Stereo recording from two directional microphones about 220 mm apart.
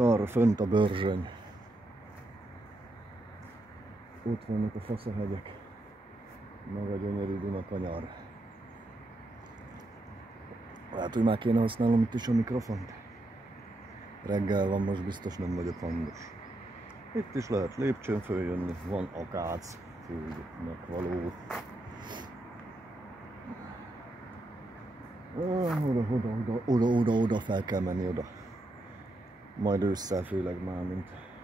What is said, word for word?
Fönt a Börzsöny. Ott vannak a Faszahegyek, meg a gyönyörű Dunakanyar. Lehet, hogy már kéne használnom itt is a mikrofont. Reggel van, most biztos nem vagyok hangos. Itt is lehet lépcsőn följönni, van akác, főnek való. Oda, oda, oda, oda, oda, oda fel kell menni oda. Majd ősszel főleg már, mint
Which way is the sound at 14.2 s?
20° right (ahead or behind).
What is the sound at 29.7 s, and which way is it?
Speech, 20° right (ahead or behind).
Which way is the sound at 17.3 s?
15° right (ahead or behind).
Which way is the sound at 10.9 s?
20° right (ahead or behind).